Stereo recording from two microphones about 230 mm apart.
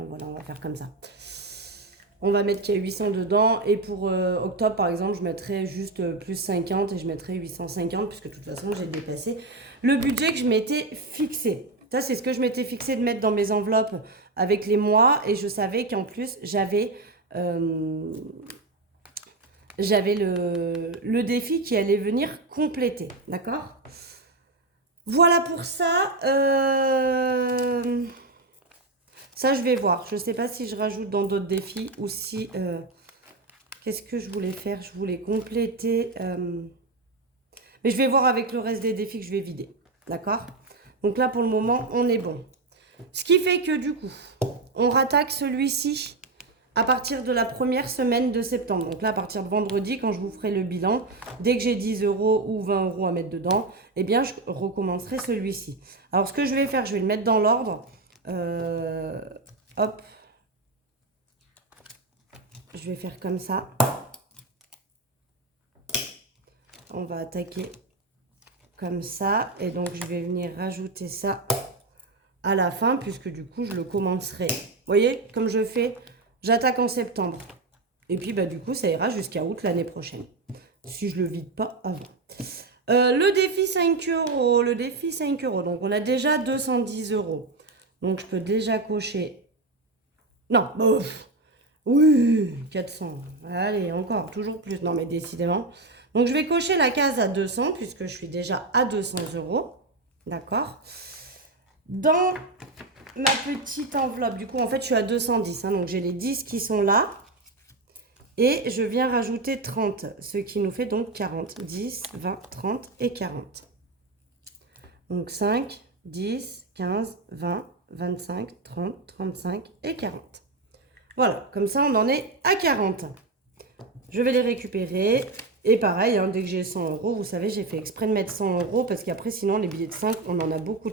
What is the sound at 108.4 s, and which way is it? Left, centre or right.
Speech, right.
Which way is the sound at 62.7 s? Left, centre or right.
Right.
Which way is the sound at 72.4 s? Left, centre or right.
Right.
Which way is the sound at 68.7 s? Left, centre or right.
Right.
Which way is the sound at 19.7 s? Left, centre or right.
Right.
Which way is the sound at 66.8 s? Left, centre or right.
Right.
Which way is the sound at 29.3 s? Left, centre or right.
Right.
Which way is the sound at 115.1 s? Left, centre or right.
Right.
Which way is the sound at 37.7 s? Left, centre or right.
Right.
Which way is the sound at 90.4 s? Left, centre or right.
Right.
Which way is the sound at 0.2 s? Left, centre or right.
Right.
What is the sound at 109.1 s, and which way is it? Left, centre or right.
A woman's voice, right.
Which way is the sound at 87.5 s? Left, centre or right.
Right.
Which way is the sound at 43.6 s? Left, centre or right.
Right.